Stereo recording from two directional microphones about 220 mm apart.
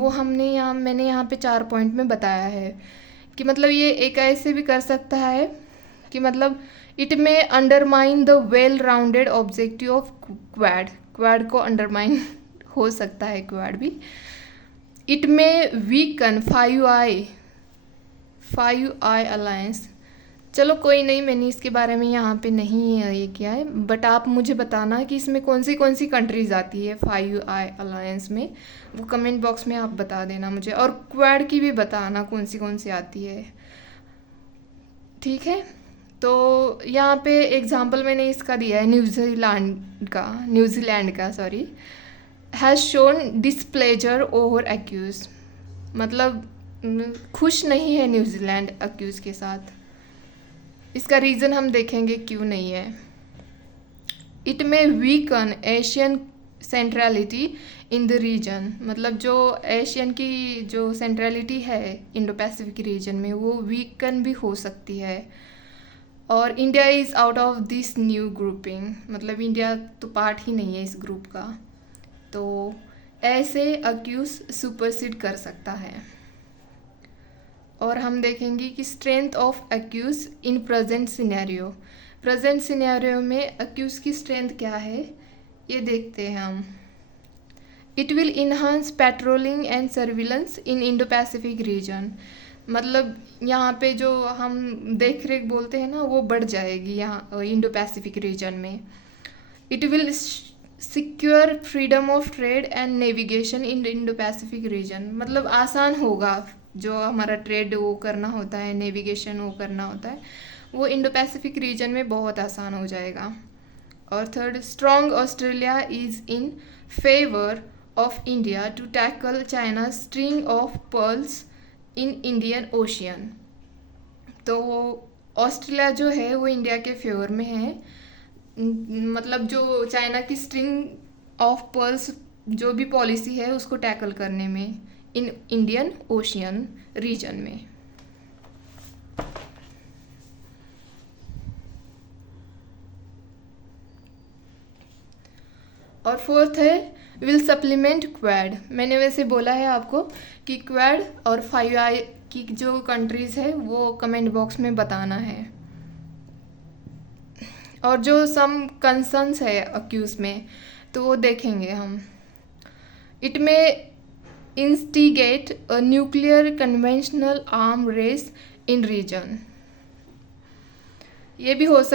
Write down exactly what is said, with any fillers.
वो हमने यहाँ मैंने यहाँ पे चार पॉइंट में बताया है कि मतलब ये एक ऐसे भी कर सकता है कि मतलब इट में undermine the well rounded objective of quad, quad को अंडरमाइन हो सकता है क्वाड भी। इट में वीकन फाइव आई फाइव आई अलायंस, चलो कोई नहीं, मैंने इसके बारे में यहाँ पे नहीं ये किया है, बट आप मुझे बताना कि इसमें कौन सी कौन सी कंट्रीज़ आती है फाइव आई अलायंस में, वो कमेंट बॉक्स में आप बता देना मुझे, और क्वाड की भी बताना कौन सी कौन सी आती है, ठीक है। तो यहाँ पे एग्जांपल मैंने इसका दिया है न्यूजीलैंड का न्यूजीलैंड का sorry has shown displeasure over accused, मतलब खुश नहीं है न्यूजीलैंड एक्यूज के साथ। इसका रीज़न हम देखेंगे क्यों नहीं है। इट में weaken Asian centrality in the reason, मतलब जो एशियन की जो सेंट्रलिटी है इंडो पैसिफिक रीजन में वो वीकन भी हो सकती है। और India is out of this new grouping, मतलब इंडिया तो पार्ट ही नहीं है इस ग्रुप का, तो ऐसे अक्यूज सुपरसीड कर सकता है। और हम देखेंगे कि strength of accused in present scenario, present scenario में अक्यूज की स्ट्रेंथ क्या है ये देखते हैं हम। It will enhance patrolling and surveillance in Indo Pacific region, मतलब यहाँ पे जो हम देख रेख बोलते हैं ना वो बढ़ जाएगी यहाँ इंडो पैसिफिक रीजन में। It will secure freedom of trade and navigation in Indo Pacific region, मतलब आसान होगा जो हमारा ट्रेड वो करना होता है, नेविगेशन वो करना होता है, वो इंडो पैसिफिक रीजन में बहुत आसान हो जाएगा। और third, strong Australia is in favour of India to tackle China string of pearls in Indian ocean, तो ऑस्ट्रेलिया जो है वो इंडिया के फेवर में है, मतलब जो चाइना की स्ट्रिंग ऑफ पर्ल्स जो भी पॉलिसी है उसको टैकल करने में इन इंडियन ओशियन रीजन में। और फोर्थ है विल सप्लीमेंट क्वाड, मैंने वैसे बोला है आपको कि क्वाड और फाइव आई की जो कंट्रीज़ है वो कमेंट बॉक्स में बताना है। और जो सम कंसर्न्स है अक्यूज में तो वो देखेंगे हम। इट में instigate a nuclear conventional arm race in region, ये भी हो सकता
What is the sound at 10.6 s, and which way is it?
A woman's voice, 50° right (ahead or behind).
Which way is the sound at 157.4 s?
45° right (ahead or behind).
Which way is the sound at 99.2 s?
50° right (ahead or behind).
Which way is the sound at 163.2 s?
45° right (ahead or behind).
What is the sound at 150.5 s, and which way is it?
A woman's voice, 50° right (ahead or behind).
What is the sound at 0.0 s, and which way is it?
A woman's voice, 50° right (ahead or behind).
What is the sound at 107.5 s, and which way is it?
A woman's voice, 50° right (ahead or behind).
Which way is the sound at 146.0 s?
50° right (ahead or behind).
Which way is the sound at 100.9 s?
50° right (ahead or behind).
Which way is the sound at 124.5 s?
50° right (ahead or behind).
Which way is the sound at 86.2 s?
50° right (ahead or behind).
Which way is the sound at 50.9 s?
50° right (ahead or behind).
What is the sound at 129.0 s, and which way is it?
A woman's voice, 55° right (ahead or behind).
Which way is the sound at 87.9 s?
50° right (ahead or behind).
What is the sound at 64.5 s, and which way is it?
A woman's voice, 50° right (ahead or behind).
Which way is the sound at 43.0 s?
50° right (ahead or behind).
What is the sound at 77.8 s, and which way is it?
A woman's voice, 50° right (ahead or behind).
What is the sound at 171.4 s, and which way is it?
A woman's voice, 45° right (ahead or behind).